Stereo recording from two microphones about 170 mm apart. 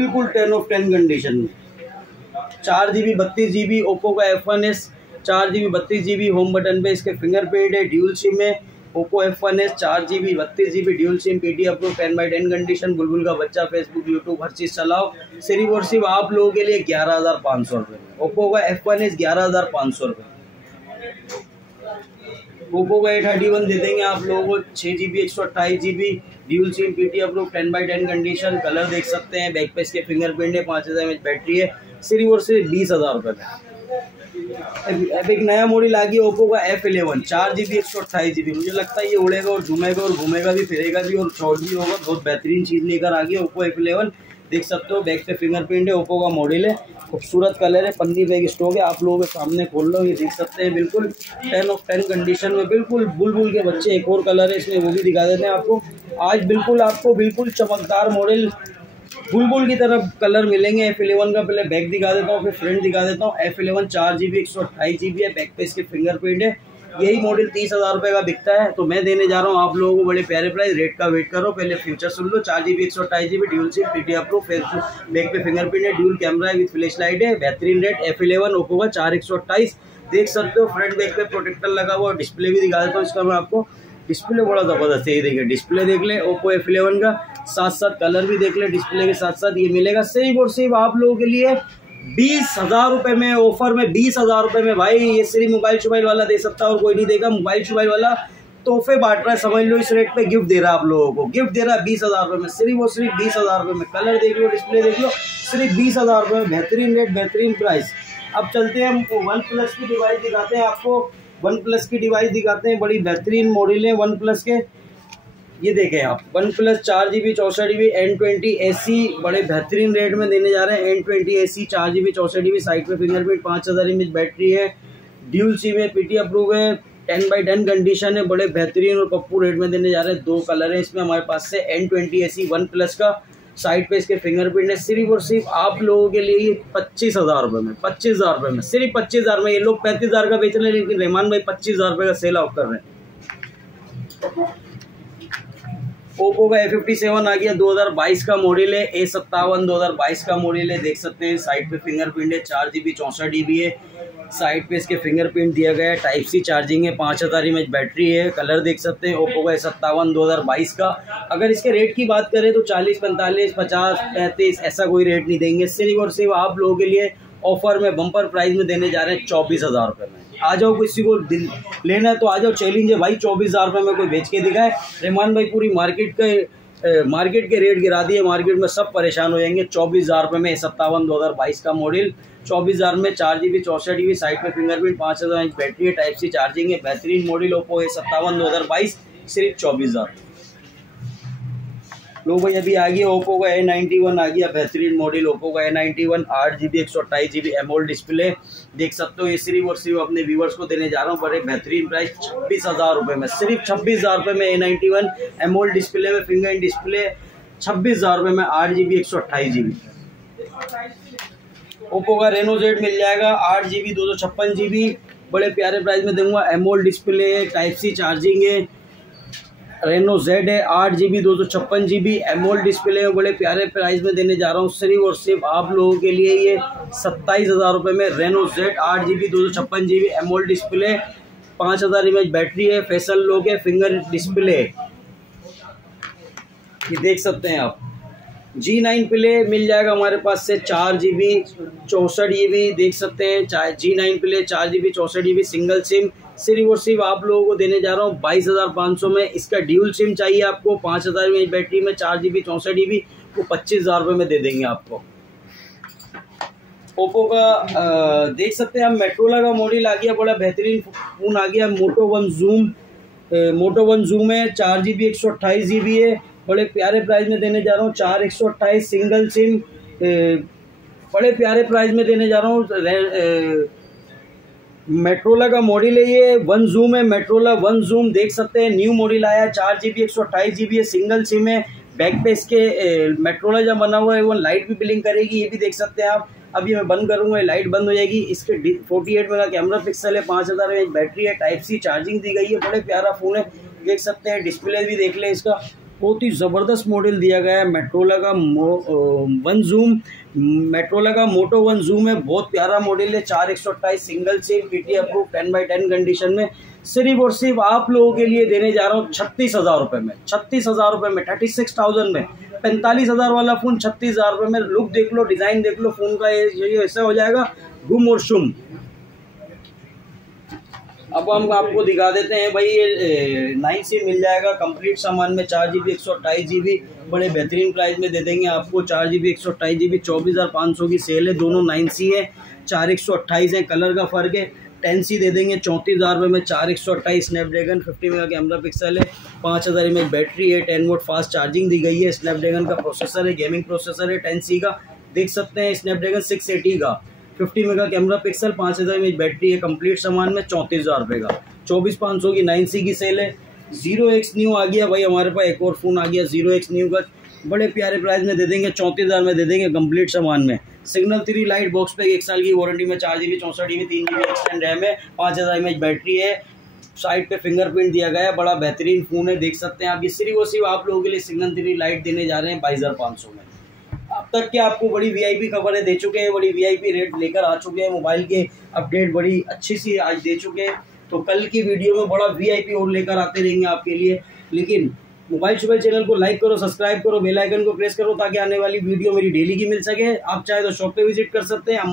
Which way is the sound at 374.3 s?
Centre (ahead or behind).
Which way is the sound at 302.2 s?
35° right (ahead or behind).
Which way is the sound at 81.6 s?
5° right (ahead or behind).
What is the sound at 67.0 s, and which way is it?
A man's voice, centre (ahead or behind).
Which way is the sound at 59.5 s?
Centre (ahead or behind).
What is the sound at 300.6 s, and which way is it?
A man's voice, 65° right (ahead or behind).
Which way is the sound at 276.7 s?
25° right (ahead or behind).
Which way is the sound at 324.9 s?
5° left (ahead or behind).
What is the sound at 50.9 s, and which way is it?
A man's voice, 5° right (ahead or behind).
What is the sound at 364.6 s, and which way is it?
Speech, 10° right (ahead or behind).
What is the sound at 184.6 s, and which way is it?
Speech, 5° right (ahead or behind).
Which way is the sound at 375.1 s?
20° right (ahead or behind).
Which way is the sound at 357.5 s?
15° left (ahead or behind).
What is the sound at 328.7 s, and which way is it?
Speech, 15° left (ahead or behind).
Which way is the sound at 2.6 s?
10° right (ahead or behind).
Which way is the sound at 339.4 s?
25° right (ahead or behind).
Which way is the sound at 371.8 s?
10° left (ahead or behind).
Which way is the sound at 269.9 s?
35° right (ahead or behind).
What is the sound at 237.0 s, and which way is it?
Speech, 20° left (ahead or behind).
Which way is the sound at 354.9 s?
40° right (ahead or behind).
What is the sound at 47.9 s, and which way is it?
Speech, 20° right (ahead or behind).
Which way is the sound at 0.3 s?
15° right (ahead or behind).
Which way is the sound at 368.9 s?
10° left (ahead or behind).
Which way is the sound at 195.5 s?
5° left (ahead or behind).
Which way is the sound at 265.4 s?
50° right (ahead or behind).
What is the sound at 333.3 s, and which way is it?
A man's voice, 35° left (ahead or behind).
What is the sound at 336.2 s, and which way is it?
Speech, 15° right (ahead or behind).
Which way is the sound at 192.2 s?
20° right (ahead or behind).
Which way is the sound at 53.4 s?
25° right (ahead or behind).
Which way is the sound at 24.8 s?
5° right (ahead or behind).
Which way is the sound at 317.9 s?
15° right (ahead or behind).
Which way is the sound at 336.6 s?
30° right (ahead or behind).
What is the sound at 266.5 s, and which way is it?
A man's voice, 35° right (ahead or behind).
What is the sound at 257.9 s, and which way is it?
Speech, 10° left (ahead or behind).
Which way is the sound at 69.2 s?
Centre (ahead or behind).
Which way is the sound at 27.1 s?
5° right (ahead or behind).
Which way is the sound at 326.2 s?
30° left (ahead or behind).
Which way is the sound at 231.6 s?
Centre (ahead or behind).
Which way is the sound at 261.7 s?
25° right (ahead or behind).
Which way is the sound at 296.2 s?
45° right (ahead or behind).